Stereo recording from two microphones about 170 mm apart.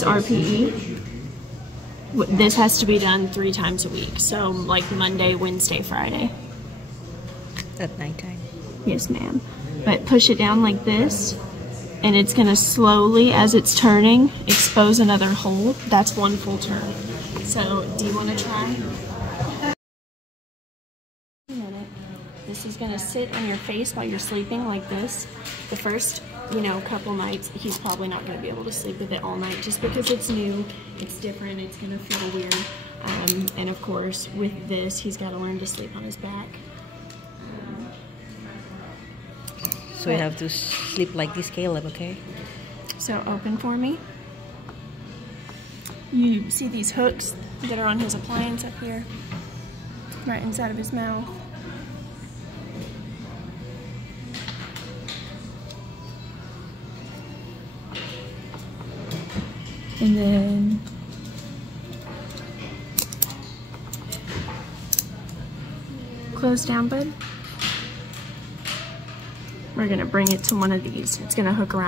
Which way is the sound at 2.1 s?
20° right (ahead or behind).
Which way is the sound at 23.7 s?
45° right (ahead or behind).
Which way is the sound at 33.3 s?
40° right (ahead or behind).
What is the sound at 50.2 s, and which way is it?
A woman's voice, 80° right.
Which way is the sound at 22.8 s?
35° right (ahead or behind).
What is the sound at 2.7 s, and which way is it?
A woman's voice, 35° right (ahead or behind).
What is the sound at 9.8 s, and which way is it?
A woman's voice, 20° right (ahead or behind).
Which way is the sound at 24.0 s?
35° right (ahead or behind).